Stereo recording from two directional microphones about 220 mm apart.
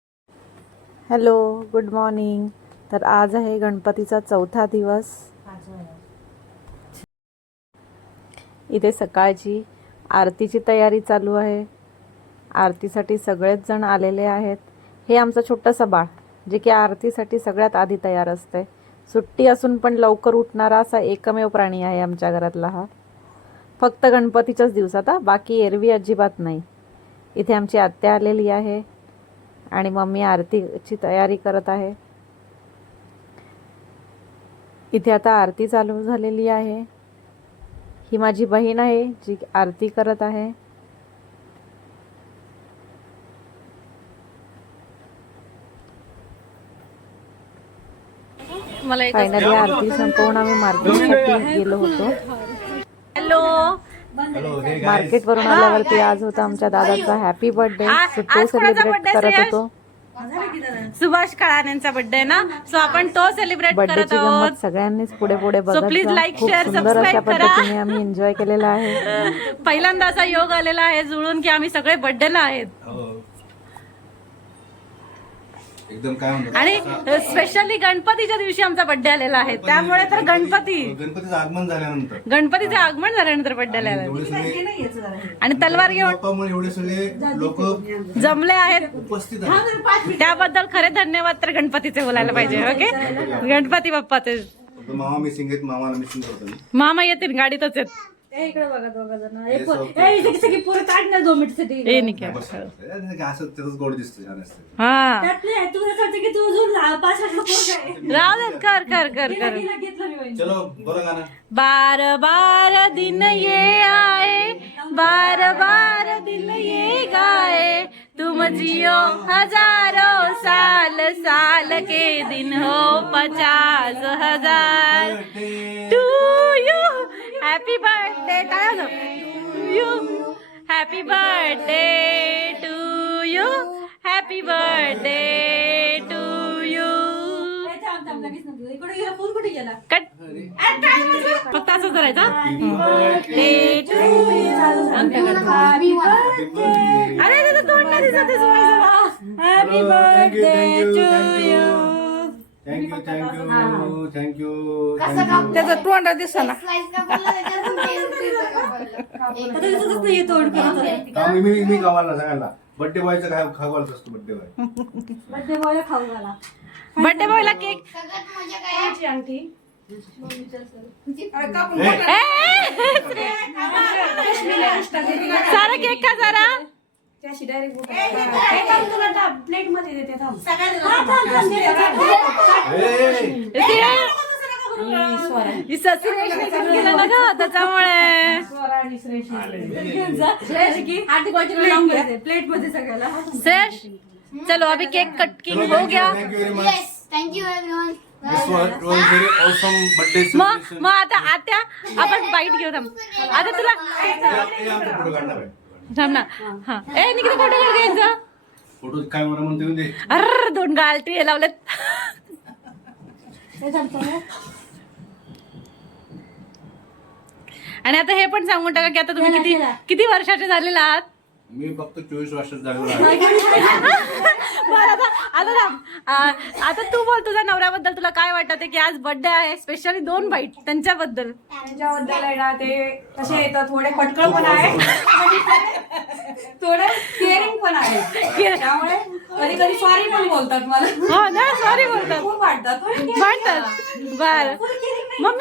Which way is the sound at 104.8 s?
5° left (ahead or behind).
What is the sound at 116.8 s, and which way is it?
Music, 25° left (ahead or behind).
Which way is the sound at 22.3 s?
20° left (ahead or behind).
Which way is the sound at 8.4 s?
25° left (ahead or behind).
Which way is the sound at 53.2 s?
5° left (ahead or behind).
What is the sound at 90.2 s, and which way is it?
Speech, 5° left (ahead or behind).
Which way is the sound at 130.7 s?
Centre (ahead or behind).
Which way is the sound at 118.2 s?
15° left (ahead or behind).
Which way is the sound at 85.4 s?
15° left (ahead or behind).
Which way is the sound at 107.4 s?
5° left (ahead or behind).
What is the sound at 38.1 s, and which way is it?
A woman's voice, 20° left (ahead or behind).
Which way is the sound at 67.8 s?
15° left (ahead or behind).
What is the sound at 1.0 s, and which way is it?
Speech, 30° left (ahead or behind).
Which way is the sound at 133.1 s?
Centre (ahead or behind).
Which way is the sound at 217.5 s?
Centre (ahead or behind).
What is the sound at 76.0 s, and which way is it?
A woman's voice, 10° left (ahead or behind).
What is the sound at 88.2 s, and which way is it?
Speech, 20° left (ahead or behind).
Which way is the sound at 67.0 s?
5° left (ahead or behind).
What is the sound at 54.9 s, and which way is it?
A woman's voice, 20° left (ahead or behind).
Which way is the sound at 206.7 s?
5° left (ahead or behind).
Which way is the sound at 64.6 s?
15° left (ahead or behind).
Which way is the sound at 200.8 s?
5° left (ahead or behind).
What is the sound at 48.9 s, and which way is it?
A woman's voice, 10° left (ahead or behind).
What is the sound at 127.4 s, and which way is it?
A woman's voice, 5° left (ahead or behind).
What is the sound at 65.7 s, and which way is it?
A woman's voice, 5° left (ahead or behind).